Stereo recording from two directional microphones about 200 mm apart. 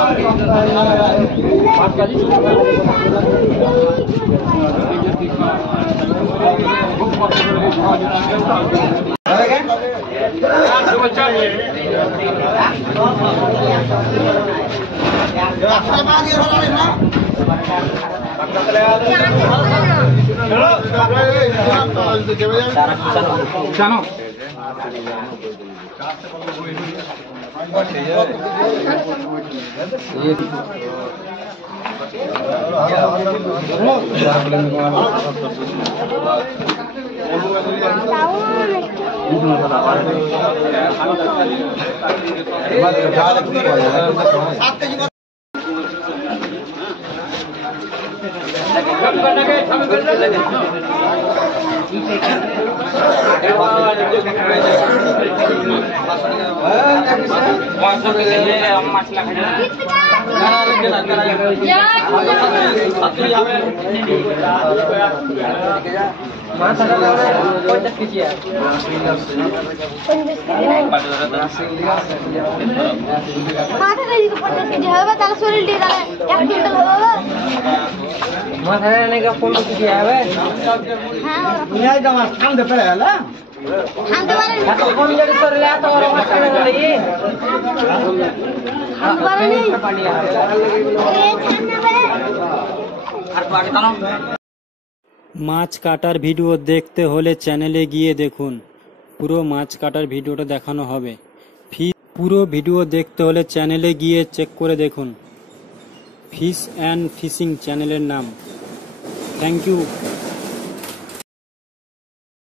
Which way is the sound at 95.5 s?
35° left (ahead or behind).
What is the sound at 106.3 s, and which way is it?
Speech, 35° left (ahead or behind).